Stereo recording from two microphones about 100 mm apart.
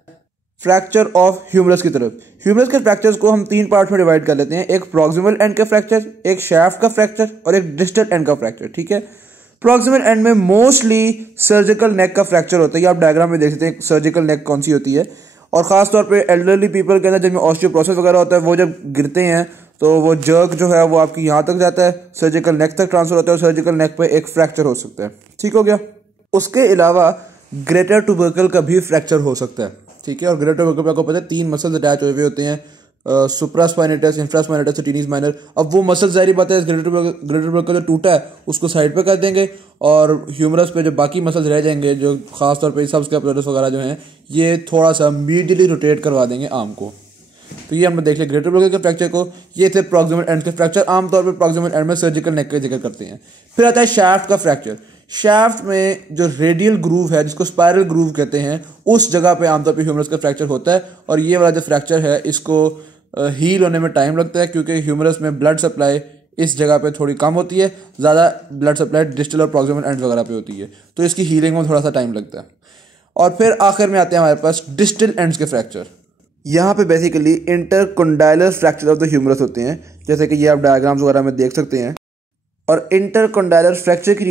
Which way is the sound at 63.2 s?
50° right (ahead or behind).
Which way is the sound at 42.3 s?
55° right (ahead or behind).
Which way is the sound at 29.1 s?
40° right (ahead or behind).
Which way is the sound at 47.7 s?
45° right (ahead or behind).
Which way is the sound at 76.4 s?
30° right (ahead or behind).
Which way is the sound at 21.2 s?
30° right (ahead or behind).